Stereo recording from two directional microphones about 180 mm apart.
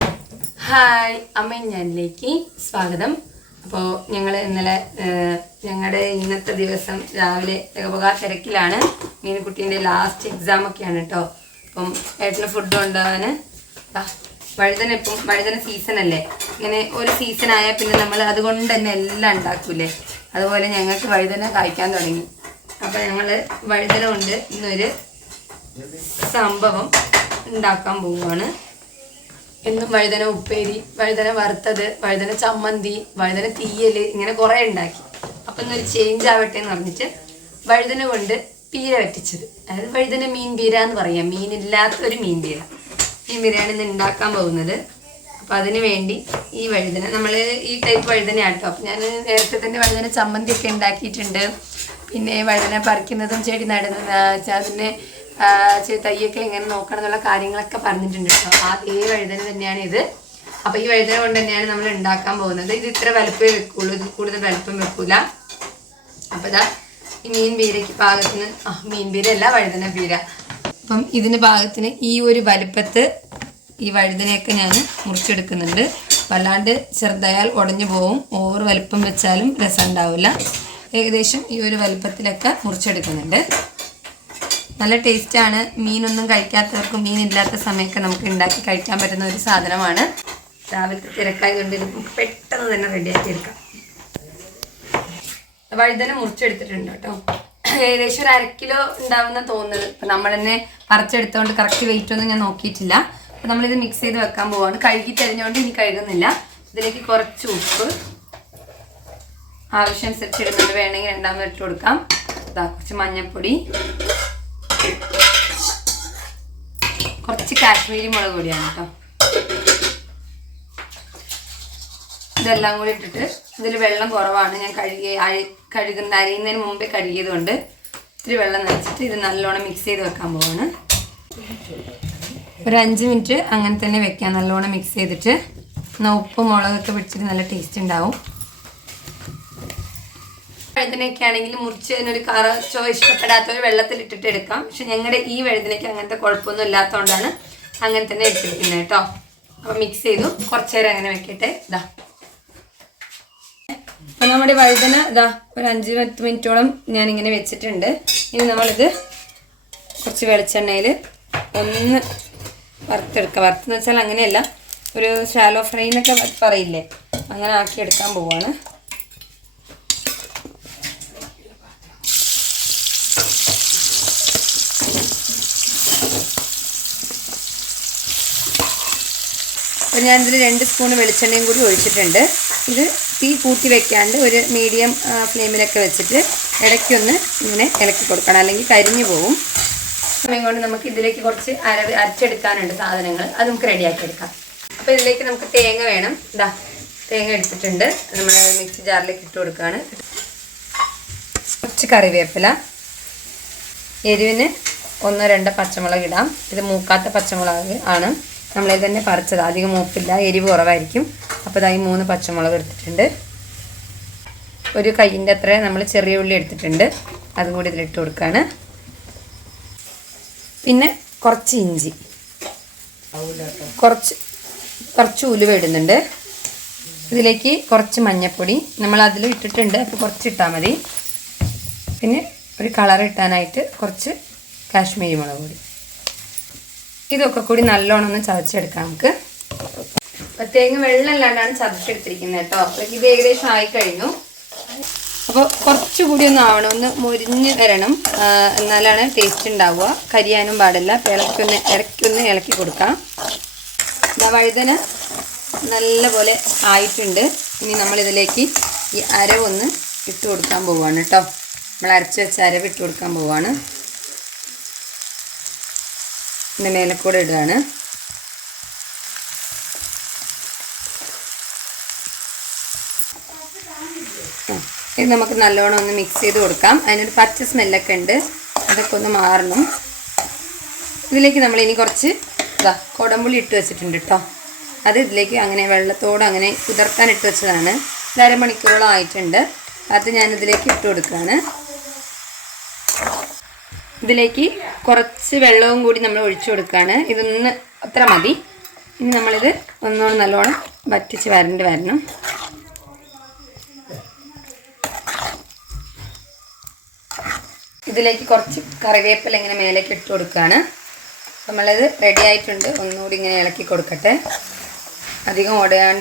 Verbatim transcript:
Hi, അമ്മയും ഞാനിലേക്ക് സ്വാഗതം. അപ്പോൾ ഞങ്ങൾ ഇന്നലെ ഞങ്ങളുടെ ഇന്നത്തെ ദിവസം രാവിലെ ഉപകാര തിരക്കിലാണ്. മീനുകുട്ടീൻ്റെ ലാസ്റ്റ് എക്സാമൊക്കെയാണ് കേട്ടോ. അപ്പം ഏട്ടന് ഫുഡ് കൊണ്ടുപോകാൻ വഴുതന, ഇപ്പം വഴുതന സീസണല്ലേ. ഇങ്ങനെ ഒരു സീസണായാൽ പിന്നെ നമ്മൾ അതുകൊണ്ട് തന്നെ എല്ലാം ഉണ്ടാക്കൂലേ. അതുപോലെ ഞങ്ങൾക്ക് വഴുതന കായ്ക്കാൻ തുടങ്ങി. അപ്പോൾ ഞങ്ങൾ വഴുതന കൊണ്ട് ഇന്നൊരു സംഭവം ഉണ്ടാക്കാൻ പോവുകയാണ്. എന്നും വഴുതന ഉപ്പേരി, വഴുതന വറുത്തത്, വഴുതന ചമ്മന്തി, വഴുതന തീയൽ, ഇങ്ങനെ കുറേ ഉണ്ടാക്കി. അപ്പം ഇന്നൊരു ചേഞ്ച് ആവട്ടെ എന്ന് പറഞ്ഞിട്ട് വഴുതന കൊണ്ട് പീര വറ്റിച്ചത്, അതായത് വഴുതന മീൻ പീര എന്ന് പറയാം. മീനില്ലാത്തൊരു മീൻ പീര മീൻ പീരയാണ് ഇന്ന് ഉണ്ടാക്കാൻ പോകുന്നത്. അപ്പം അതിന് വേണ്ടി ഈ വഴുതന, നമ്മൾ ഈ ടൈപ്പ് വഴുതനയാട്ടോ. അപ്പം ഞാൻ നേരത്തെ തന്നെ വഴുതന ചമ്മന്തി ഒക്കെ ഉണ്ടാക്കിയിട്ടുണ്ട്. പിന്നെ വഴുതന പറിക്കുന്നതും ചെടി നടുന്നത്, അതിനെ തയ്യൊക്കെ എങ്ങനെ നോക്കണം എന്നുള്ള കാര്യങ്ങളൊക്കെ പറഞ്ഞിട്ടുണ്ട് കേട്ടോ. അതേ വഴുതന തന്നെയാണ് ഇത്. അപ്പോൾ ഈ വഴുതന കൊണ്ട് തന്നെയാണ് നമ്മൾ ഉണ്ടാക്കാൻ പോകുന്നത്. ഇത് ഇത്ര വലുപ്പമേ വെക്കുള്ളൂ, ഇത് കൂടുതൽ വലുപ്പം വെക്കൂല. അപ്പോൾ ഇതാ ഈ മീൻ പീരയ്ക്ക് പാകത്തിന്, ആ മീൻ പീര അല്ല വഴുതന പീര. അപ്പം ഇതിന് പാകത്തിന് ഈ ഒരു വലുപ്പത്ത് ഈ വഴുതനയൊക്കെ ഞാൻ മുറിച്ചെടുക്കുന്നുണ്ട്. വല്ലാണ്ട് ചെറുതായാൽ ഉടഞ്ഞു പോവും, ഓവർ വലുപ്പം വെച്ചാലും രസം ഉണ്ടാവില്ല. ഏകദേശം ഈ ഒരു വലുപ്പത്തിലൊക്കെ മുറിച്ചെടുക്കുന്നുണ്ട്. നല്ല ടേസ്റ്റാണ്. മീനൊന്നും കഴിക്കാത്തവർക്കും മീനില്ലാത്ത സമയമൊക്കെ നമുക്ക് ഉണ്ടാക്കി കഴിക്കാൻ പറ്റുന്ന ഒരു സാധനമാണ്. രാവിലത്തെ തിരക്കായതുകൊണ്ട് ഇത് നമുക്ക് പെട്ടെന്ന് തന്നെ റെഡിയാക്കി എടുക്കാം. വഴുതന മുറിച്ചെടുത്തിട്ടുണ്ട് കേട്ടോ. ഏകദേശം ഒരു അര കിലോ ഉണ്ടാവുന്ന തോന്നുന്നത്. ഇപ്പം നമ്മൾ തന്നെ പറിച്ചെടുത്തുകൊണ്ട് കറക്റ്റ് വെയിറ്റ് ഒന്നും ഞാൻ നോക്കിയിട്ടില്ല. അപ്പം നമ്മളിത് മിക്സ് ചെയ്ത് വെക്കാൻ പോവാണ്. കഴുകി തരിഞ്ഞുകൊണ്ട് ഇനി കഴുകുന്നില്ല. ഇതിലേക്ക് കുറച്ച് ഉപ്പ് ആവശ്യമനുസരിച്ച് ഇടുന്നുണ്ട്. വേണമെങ്കിൽ രണ്ടാമത് ഇട്ട് കൊടുക്കാം. ഇതാ കുറച്ച് മഞ്ഞൾപ്പൊടി, കുറച്ച് കാശ്മീരി മുളക് പൊടിയാണ് കേട്ടോ. ഇതെല്ലാം കൂടി ഇട്ടിട്ട്, ഇതിൽ വെള്ളം കുറവാണ്, ഞാൻ കഴുകി അഴി കഴുകുന്ന അരിയുന്നതിന് മുമ്പേ കഴുകിയത് കൊണ്ട് ഇത്തിരി വെള്ളം നനച്ചിട്ട് ഇത് നല്ലോണം മിക്സ് ചെയ്ത് വെക്കാൻ പോവാണ്. ഒരു അഞ്ച് മിനിറ്റ് അങ്ങനെ തന്നെ വെക്കാം, നല്ലോണം മിക്സ് ചെയ്തിട്ട്. എന്നാൽ ഉപ്പ് മുളകൊക്കെ പിടിച്ചിട്ട് നല്ല ടേസ്റ്റ് ഉണ്ടാവും. വഴുതനയൊക്കെ ആണെങ്കിൽ മുറിച്ച് അതിനൊരു കറച്ചോ ഇഷ്ടപ്പെടാത്തവർ വെള്ളത്തിലിട്ടിട്ട് എടുക്കാം. പക്ഷെ ഞങ്ങളുടെ ഈ വഴുതനയ്ക്ക് അങ്ങനത്തെ കുഴപ്പമൊന്നും ഇല്ലാത്തതുകൊണ്ടാണ് അങ്ങനെ തന്നെ എടുത്തിരിക്കുന്നത് കേട്ടോ. അപ്പോൾ മിക്സ് ചെയ്തു കുറച്ച് നേരം അങ്ങനെ വെക്കട്ടെ. ഇതാ അപ്പം നമ്മുടെ വഴുതന ഇതാ ഒരു അഞ്ച് പത്ത് മിനിറ്റോളം ഞാനിങ്ങനെ വെച്ചിട്ടുണ്ട്. ഇനി നമ്മളിത് കുറച്ച് വെളിച്ചെണ്ണയിൽ ഒന്ന് വറുത്തെടുക്കുക. വറുത്തെന്ന് വെച്ചാൽ അങ്ങനെയല്ല, ഒരു ഷാലോ ഫ്രൈ എന്നൊക്കെ പറയില്ലേ, അങ്ങനെ ആക്കി എടുക്കാൻ പോവാണ്. അപ്പോൾ ഞാനിതിൽ രണ്ട് സ്പൂൺ വെളിച്ചെണ്ണയും കൂടി ഒഴിച്ചിട്ടുണ്ട്. ഇത് തീ കൂട്ടി വെക്കാണ്ട് ഒരു മീഡിയം ഫ്ലെയിമിലൊക്കെ വെച്ചിട്ട് ഇടയ്ക്കൊന്ന് ഇങ്ങനെ ഇളക്കി കൊടുക്കണം, അല്ലെങ്കിൽ കരിഞ്ഞു പോകും. സമയം കൊണ്ട് നമുക്ക് ഇതിലേക്ക് കുറച്ച് അര അരച്ചെടുക്കാനുണ്ട് സാധനങ്ങൾ, അത് നമുക്ക് റെഡിയാക്കി എടുക്കാം. അപ്പോൾ ഇതിലേക്ക് നമുക്ക് തേങ്ങ വേണം. ഇതാ തേങ്ങ എടുത്തിട്ടുണ്ട്, നമ്മൾ മിക്സി ജാറിലേക്ക് ഇട്ട് കൊടുക്കുകയാണ്. കുറച്ച് കറിവേപ്പില, എരിവിന് ഒന്നോ രണ്ടോ പച്ചമുളക് ഇടാം. ഇത് മൂക്കാത്ത പച്ചമുളക് ആണ്, നമ്മളെ തന്നെ പറിച്ചത്, അധികം മൂപ്പില്ല, എരിവ് കുറവായിരിക്കും. അപ്പോൾ ഇതായി മൂന്ന് പച്ചമുളക് എടുത്തിട്ടുണ്ട്. ഒരു കയ്യിൻ്റെ അത്ര നമ്മൾ ചെറിയ ഉള്ളി എടുത്തിട്ടുണ്ട്, അതും കൂടി ഇതിലിട്ട് കൊടുക്കുകയാണ്. പിന്നെ കുറച്ച് ഇഞ്ചി, കുറച്ച് കുറച്ച് ഉലുവ ഇടുന്നുണ്ട്. ഇതിലേക്ക് കുറച്ച് മഞ്ഞൾപ്പൊടി നമ്മൾ അതിൽ ഇട്ടിട്ടുണ്ട്, അപ്പോൾ കുറച്ച് ഇട്ടാൽ മതി. പിന്നെ ഒരു കളർ ഇട്ടാനായിട്ട് കുറച്ച് കാശ്മീരി മുളക് പൊടി. ഇതൊക്കെ കൂടി നല്ലോണം ഒന്ന് ചതച്ചെടുക്കാം നമുക്ക്. അപ്പോൾ തേങ്ങ വെള്ളം അല്ലാണ്ടാണ് ചതച്ചെടുത്തിരിക്കുന്നത് കേട്ടോ. അപ്പോൾ ഇത് ഏകദേശം ആയിക്കഴിഞ്ഞു. അപ്പോൾ കുറച്ചുകൂടി ഒന്ന് ആവണം, ഒന്ന് മുരിഞ്ഞ് വരണം, എന്നാലാണ് ടേസ്റ്റ് ഉണ്ടാവുക. കരിയാനും പാടില്ല. അപ്പോൾ ഇളക്കൊന്ന് ഇറക്കൊന്ന് ഇളക്കി കൊടുക്കാം. വഴുതന നല്ലപോലെ ആയിട്ടുണ്ട്. ഇനി നമ്മളിതിലേക്ക് ഈ അരവൊന്ന് ഇട്ട് കൊടുക്കാൻ പോവുകയാണ് കേട്ടോ. നമ്മൾ അരച്ച് വെച്ച അരവ് ഇട്ട് കൊടുക്കാൻ പോവുകയാണ്. ഇതിൻ്റെ മേലക്കൂടെ ഇടുകയാണ്. ഇത് നമുക്ക് നല്ലോണം ഒന്ന് മിക്സ് ചെയ്ത് കൊടുക്കാം. അതിനൊരു പച്ച സ്മെല്ലൊക്കെ ഉണ്ട്, അതൊക്കെ ഒന്ന് മാറണം. ഇതിലേക്ക് നമ്മൾ ഇനി കുറച്ച് ഇതാ കുടംപുളി ഇട്ട് വെച്ചിട്ടുണ്ട് കേട്ടോ. അത് ഇതിലേക്ക് അങ്ങനെ വെള്ളത്തോട് അങ്ങനെ കുതിർത്താൻ ഇട്ട് വെച്ചതാണ്. ഇത് അരമണിക്കൂറോളം ആയിട്ടുണ്ട്. അത് ഞാനിതിലേക്ക് ഇട്ട് കൊടുക്കുകയാണ്. ഇതിലേക്ക് കുറച്ച് വെള്ളവും കൂടി നമ്മൾ ഒഴിച്ചു കൊടുക്കുകയാണ്. ഇതൊന്ന് അത്ര മതി. ഇനി നമ്മളിത് ഒന്നുകൂടെ നല്ലോണം വറ്റിച്ച് വരേണ്ടി വരണം. ഇതിലേക്ക് കുറച്ച് കറിവേപ്പില ഇങ്ങനെ മേലേക്ക് ഇട്ട് കൊടുക്കുകയാണ്. നമ്മളത് റെഡി ആയിട്ടുണ്ട്. ഒന്നുകൂടി ഇങ്ങനെ ഇളക്കി കൊടുക്കട്ടെ, അധികം ഉടയാണ്ട്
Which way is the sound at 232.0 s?
10° right (ahead or behind).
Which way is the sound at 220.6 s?
15° right (ahead or behind).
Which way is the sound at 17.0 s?
5° right (ahead or behind).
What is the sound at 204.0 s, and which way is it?
Sizzle, centre (ahead or behind).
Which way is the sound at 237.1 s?
Centre (ahead or behind).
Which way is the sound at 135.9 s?
20° right (ahead or behind).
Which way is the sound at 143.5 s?
5° right (ahead or behind).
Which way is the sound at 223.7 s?
20° right (ahead or behind).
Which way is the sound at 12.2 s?
5° right (ahead or behind).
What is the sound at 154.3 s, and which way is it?
Speech, 35° right (ahead or behind).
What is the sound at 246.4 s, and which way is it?
Speech, 40° right (ahead or behind).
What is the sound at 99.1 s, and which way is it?
A woman's voice, 5° right (ahead or behind).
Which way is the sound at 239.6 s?
Centre (ahead or behind).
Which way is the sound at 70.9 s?
25° right (ahead or behind).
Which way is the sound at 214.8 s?
5° right (ahead or behind).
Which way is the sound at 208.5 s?
10° right (ahead or behind).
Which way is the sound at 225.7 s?
20° right (ahead or behind).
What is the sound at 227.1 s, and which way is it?
Speech, 20° right (ahead or behind).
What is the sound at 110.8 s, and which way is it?
A woman's voice, 10° right (ahead or behind).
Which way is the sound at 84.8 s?
15° right (ahead or behind).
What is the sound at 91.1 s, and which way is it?
A woman's voice, centre (ahead or behind).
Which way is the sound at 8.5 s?
5° right (ahead or behind).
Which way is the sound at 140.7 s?
5° right (ahead or behind).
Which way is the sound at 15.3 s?
5° right (ahead or behind).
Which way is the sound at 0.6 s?
Centre (ahead or behind).